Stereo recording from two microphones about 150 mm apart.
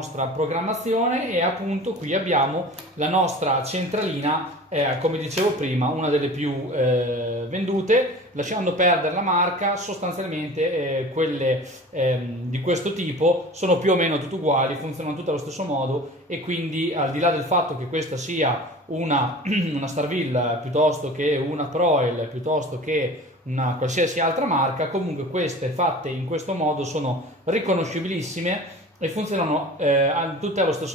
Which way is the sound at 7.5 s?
55° right (ahead or behind).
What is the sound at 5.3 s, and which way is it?
Speech, 50° right (ahead or behind).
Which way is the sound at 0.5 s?
50° right (ahead or behind).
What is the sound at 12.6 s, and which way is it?
Speech, 50° right (ahead or behind).